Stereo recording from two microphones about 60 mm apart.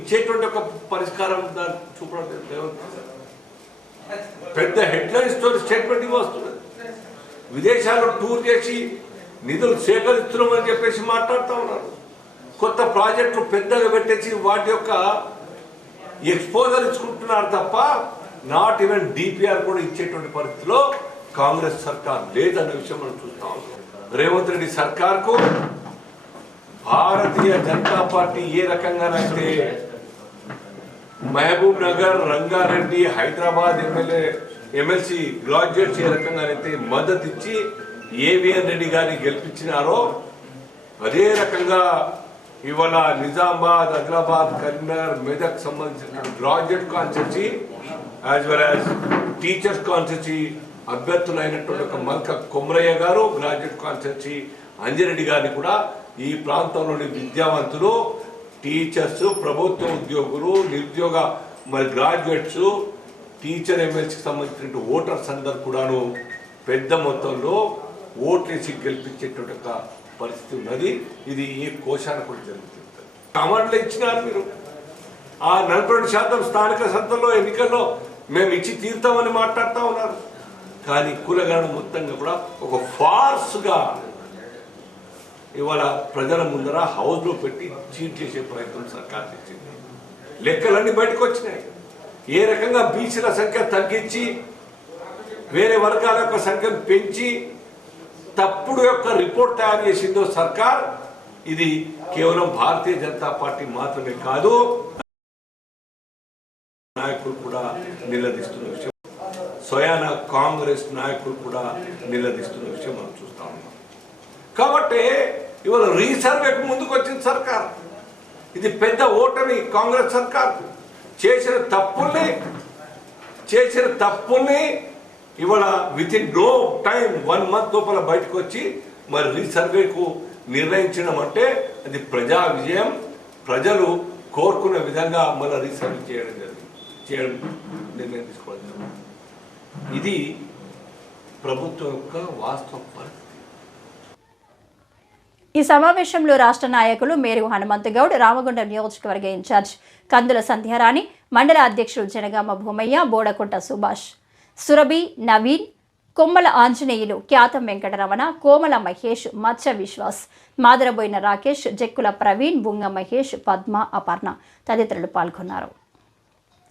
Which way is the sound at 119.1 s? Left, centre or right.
Centre.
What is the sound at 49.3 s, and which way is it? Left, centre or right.
A man's voice, centre.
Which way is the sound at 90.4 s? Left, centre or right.
Centre.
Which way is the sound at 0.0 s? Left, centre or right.
Centre.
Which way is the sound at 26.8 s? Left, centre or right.
Centre.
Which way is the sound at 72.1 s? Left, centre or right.
Left.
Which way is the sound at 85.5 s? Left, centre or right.
Centre.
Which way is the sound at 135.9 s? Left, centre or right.
Left.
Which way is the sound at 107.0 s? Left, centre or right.
Centre.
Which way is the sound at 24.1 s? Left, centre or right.
Centre.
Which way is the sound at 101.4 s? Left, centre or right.
Centre.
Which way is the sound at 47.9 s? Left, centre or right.
Centre.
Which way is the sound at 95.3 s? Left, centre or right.
Left.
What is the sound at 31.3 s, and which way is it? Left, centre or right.
A man's voice, centre.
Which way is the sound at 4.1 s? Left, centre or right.
Centre.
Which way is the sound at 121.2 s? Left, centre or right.
Centre.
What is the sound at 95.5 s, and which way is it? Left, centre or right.
A man's voice, centre.